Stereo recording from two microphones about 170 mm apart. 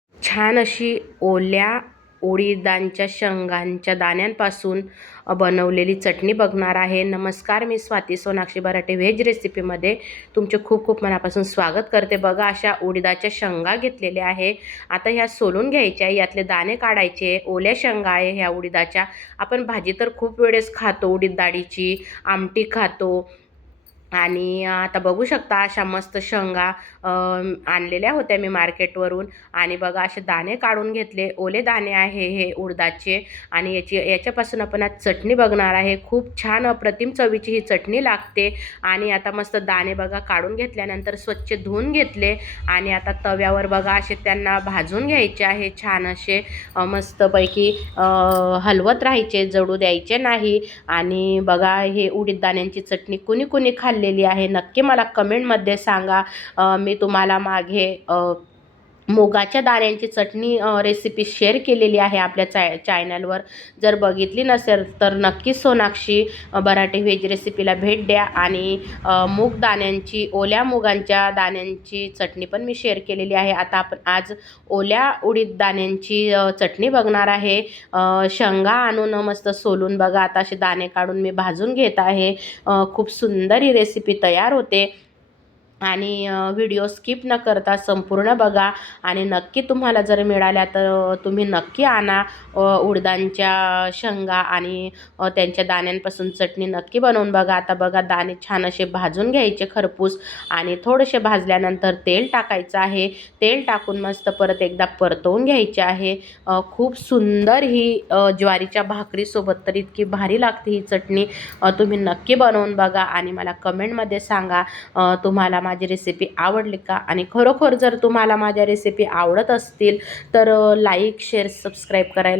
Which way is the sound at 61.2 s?
10° left (ahead or behind).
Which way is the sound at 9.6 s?
10° left (ahead or behind).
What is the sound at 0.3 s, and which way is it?
A woman's voice, 10° left (ahead or behind).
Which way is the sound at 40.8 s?
10° left (ahead or behind).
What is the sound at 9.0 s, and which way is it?
A woman's voice, 50° right (ahead or behind).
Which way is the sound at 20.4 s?
15° left (ahead or behind).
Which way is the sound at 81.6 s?
5° left (ahead or behind).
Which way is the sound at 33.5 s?
10° left (ahead or behind).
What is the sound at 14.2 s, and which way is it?
A woman's voice, 10° left (ahead or behind).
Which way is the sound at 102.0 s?
10° left (ahead or behind).